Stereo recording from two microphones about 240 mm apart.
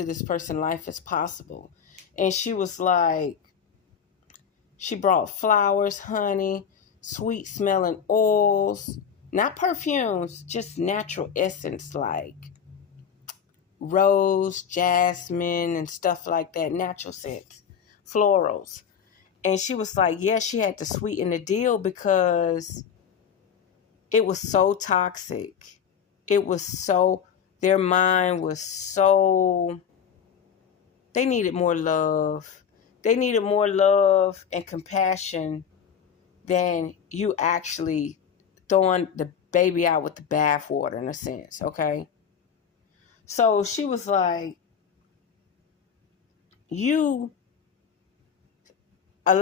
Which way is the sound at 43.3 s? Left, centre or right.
Left.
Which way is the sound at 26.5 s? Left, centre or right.
Left.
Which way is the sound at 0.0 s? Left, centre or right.
Left.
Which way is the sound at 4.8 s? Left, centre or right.
Left.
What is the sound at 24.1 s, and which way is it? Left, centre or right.
Speech, left.